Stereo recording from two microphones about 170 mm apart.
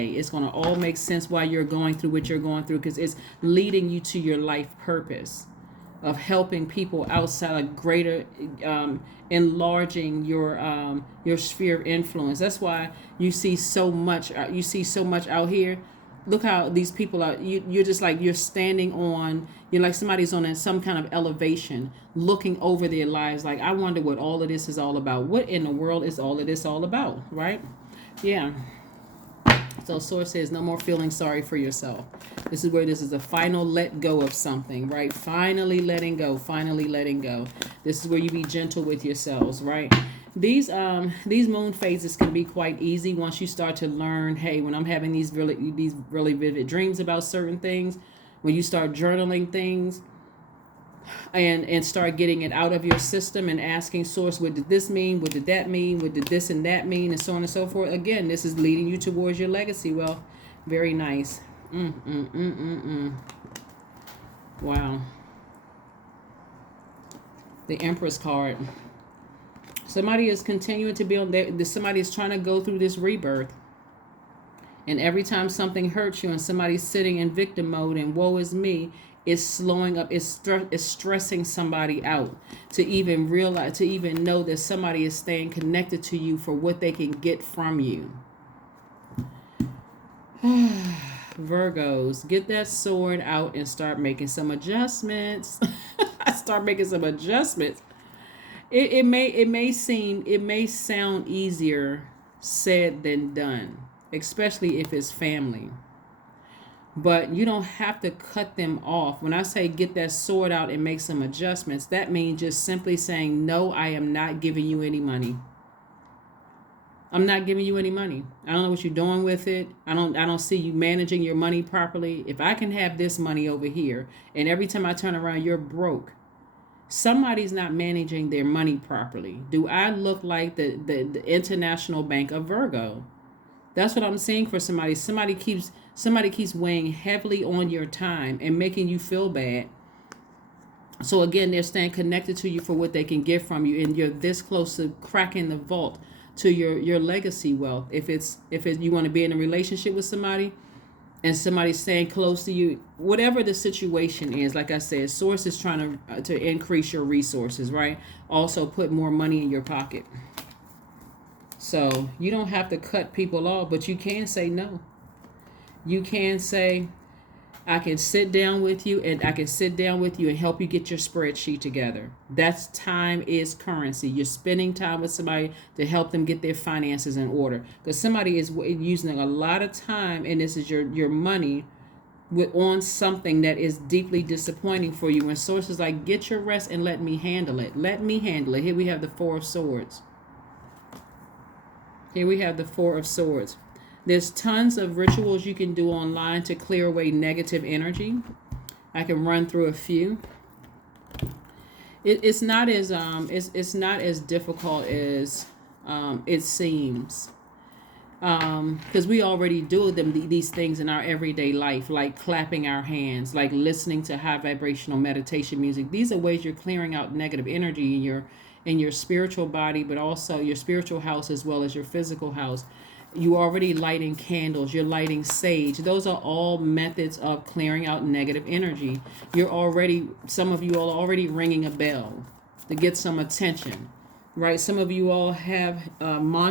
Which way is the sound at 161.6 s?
50° right (ahead or behind).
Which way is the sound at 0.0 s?
50° right (ahead or behind).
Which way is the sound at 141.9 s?
55° right (ahead or behind).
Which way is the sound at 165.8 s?
55° right (ahead or behind).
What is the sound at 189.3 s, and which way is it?
Speech, 50° right (ahead or behind).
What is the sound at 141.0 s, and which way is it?
Speech, 55° right (ahead or behind).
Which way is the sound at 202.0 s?
55° right (ahead or behind).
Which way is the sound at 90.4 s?
50° right (ahead or behind).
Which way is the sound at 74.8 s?
55° right (ahead or behind).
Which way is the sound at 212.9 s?
50° right (ahead or behind).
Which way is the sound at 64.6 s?
55° right (ahead or behind).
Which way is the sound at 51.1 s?
50° right (ahead or behind).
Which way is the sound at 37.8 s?
50° right (ahead or behind).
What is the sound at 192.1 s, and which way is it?
Speech, 55° right (ahead or behind).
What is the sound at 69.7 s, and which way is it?
Speech, 50° right (ahead or behind).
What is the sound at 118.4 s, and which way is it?
Speech, 50° right (ahead or behind).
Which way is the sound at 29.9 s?
50° right (ahead or behind).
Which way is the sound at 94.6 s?
50° right (ahead or behind).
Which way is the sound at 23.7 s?
45° right (ahead or behind).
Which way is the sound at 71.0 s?
50° right (ahead or behind).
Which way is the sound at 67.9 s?
50° right (ahead or behind).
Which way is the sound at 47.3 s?
50° right (ahead or behind).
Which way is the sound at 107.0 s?
50° right (ahead or behind).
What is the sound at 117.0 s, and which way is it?
Speech, 50° right (ahead or behind).